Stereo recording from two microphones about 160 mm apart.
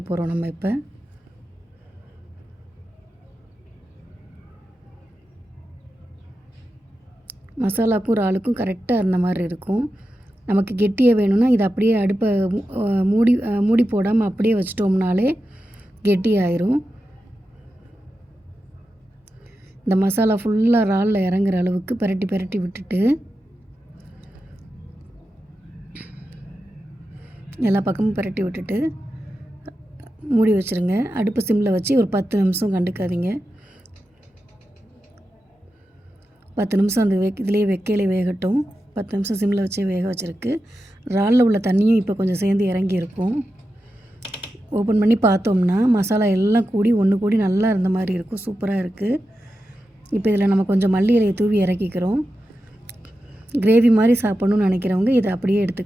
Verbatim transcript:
போகிறோம் நம்ம இப்போ. மசாலாக்கும் இறாலுக்கும் கரெக்டாக இருந்த மாதிரி இருக்கும். நமக்கு கெட்டியாக வேணும்னா இதை அப்படியே அடுப்பை மூடி மூடி போடாமல் அப்படியே வச்சிட்டோம்னாலே கெட்டியாயிரும். இந்த மசாலா ஃபுல்லாக இறாலில் இறங்குற அளவுக்கு பரட்டி பரட்டி விட்டுட்டு எல்லா பக்கமும் பரட்டி விட்டுட்டு மூடி வச்சுருங்க. அடுப்பு சிம்மில் வச்சு ஒரு பத்து நிமிஷம் கண்டுக்காதீங்க. பத்து நிமிஷம் அந்த வே இதிலே வைக்கையிலே வேகட்டும். பத்து நிமிஷம் சிம்மில் வச்சே வேக வச்சுருக்கு. இறாலில் உள்ள தண்ணியும் இப்போ கொஞ்சம் சேர்ந்து இறங்கி இருக்கும். ஓப்பன் பண்ணி பார்த்தோம்னா மசாலா எல்லாம் கூடி ஒன்று கூடி நல்லா இருந்த மாதிரி இருக்கும். சூப்பராக இருக்குது. இப்போ இதில் நம்ம கொஞ்சம் மல்லி இலையை தூவி இறக்கிக்கிறோம். கிரேவி மாதிரி சாப்பிட்ணுன்னு நினைக்கிறவங்க இதை அப்படியே எடுத்து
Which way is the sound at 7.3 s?
10° right (ahead or behind).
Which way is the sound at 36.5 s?
15° right (ahead or behind).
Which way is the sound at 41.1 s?
15° right (ahead or behind).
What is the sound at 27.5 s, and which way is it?
Speech, 15° right (ahead or behind).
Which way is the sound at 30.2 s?
10° right (ahead or behind).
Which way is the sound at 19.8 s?
15° right (ahead or behind).